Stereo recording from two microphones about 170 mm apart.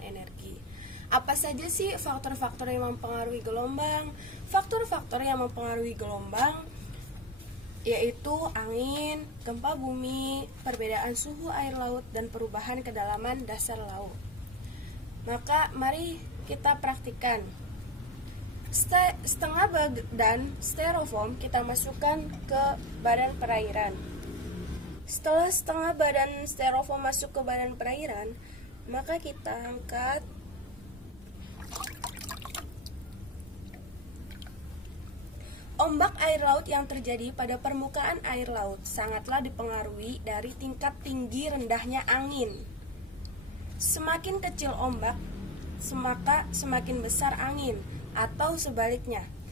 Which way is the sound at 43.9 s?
50° right (ahead or behind).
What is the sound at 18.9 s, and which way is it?
A woman's voice, 55° right (ahead or behind).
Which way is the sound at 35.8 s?
55° right (ahead or behind).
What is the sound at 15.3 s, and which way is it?
A woman's voice, 55° right (ahead or behind).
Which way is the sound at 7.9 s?
50° right (ahead or behind).